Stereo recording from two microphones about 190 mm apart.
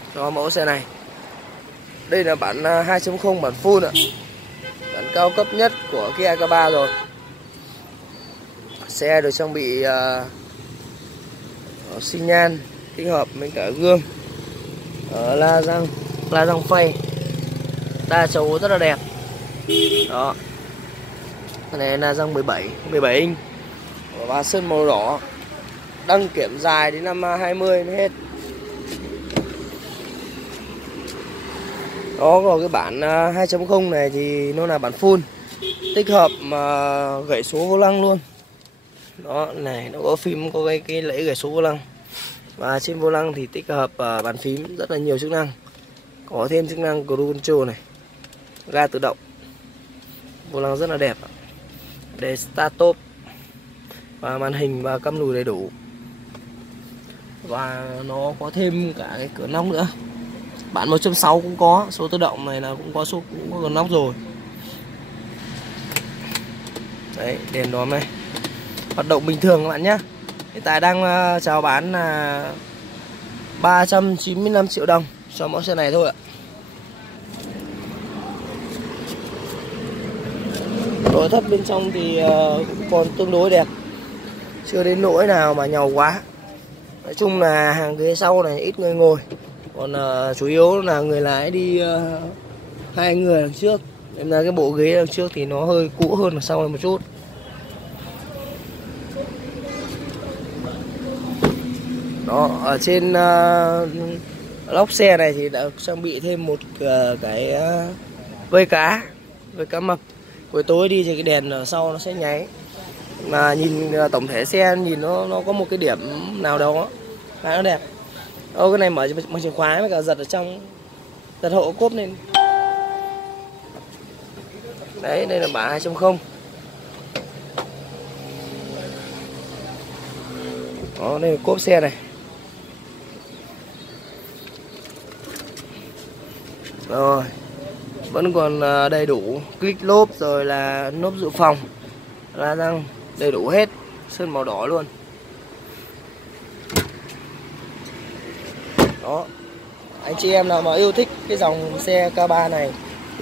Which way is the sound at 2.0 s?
15° right (ahead or behind).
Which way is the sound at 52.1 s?
10° right (ahead or behind).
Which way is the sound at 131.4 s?
10° right (ahead or behind).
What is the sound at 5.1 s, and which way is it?
Speech, 20° right (ahead or behind).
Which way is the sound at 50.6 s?
15° right (ahead or behind).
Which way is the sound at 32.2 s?
5° right (ahead or behind).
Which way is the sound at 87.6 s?
15° right (ahead or behind).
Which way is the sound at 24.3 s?
20° right (ahead or behind).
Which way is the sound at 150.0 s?
30° right (ahead or behind).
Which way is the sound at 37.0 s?
10° left (ahead or behind).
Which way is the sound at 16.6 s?
20° right (ahead or behind).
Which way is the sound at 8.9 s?
15° right (ahead or behind).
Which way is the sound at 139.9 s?
20° right (ahead or behind).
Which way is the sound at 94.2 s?
10° left (ahead or behind).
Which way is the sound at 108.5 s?
10° right (ahead or behind).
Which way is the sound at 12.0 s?
20° right (ahead or behind).